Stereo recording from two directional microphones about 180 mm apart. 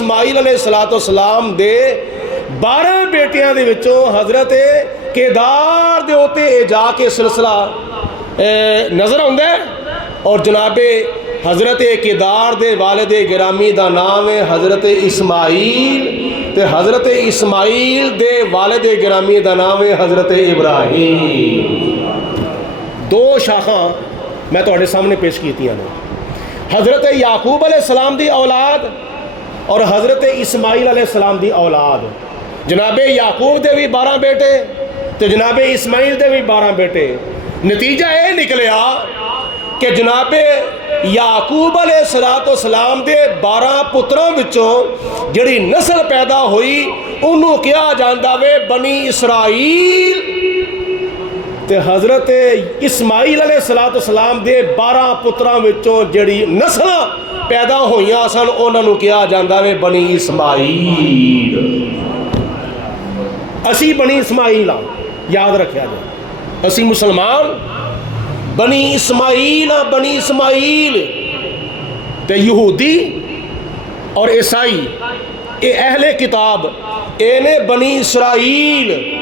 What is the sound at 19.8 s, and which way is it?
Speech, 25° left (ahead or behind).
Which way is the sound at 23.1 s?
55° left (ahead or behind).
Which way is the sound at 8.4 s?
40° left (ahead or behind).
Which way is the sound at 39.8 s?
35° left (ahead or behind).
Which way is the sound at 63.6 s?
50° left (ahead or behind).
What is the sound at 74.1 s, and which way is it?
A man's voice, 50° left (ahead or behind).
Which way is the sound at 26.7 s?
50° left (ahead or behind).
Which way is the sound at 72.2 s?
45° left (ahead or behind).